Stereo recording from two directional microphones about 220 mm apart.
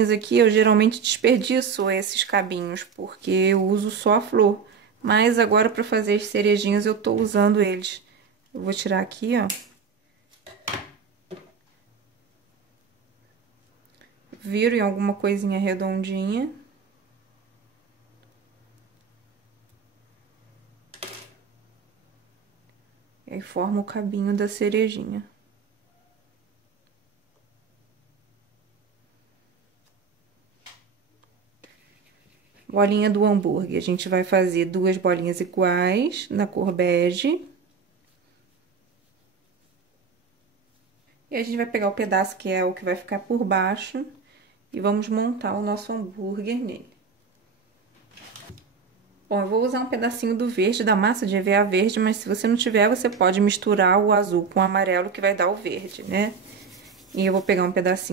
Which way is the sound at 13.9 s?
50° right (ahead or behind).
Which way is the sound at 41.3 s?
45° right (ahead or behind).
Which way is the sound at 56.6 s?
Centre (ahead or behind).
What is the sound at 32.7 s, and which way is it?
Speech, 50° right (ahead or behind).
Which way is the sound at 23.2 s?
50° right (ahead or behind).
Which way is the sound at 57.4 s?
50° right (ahead or behind).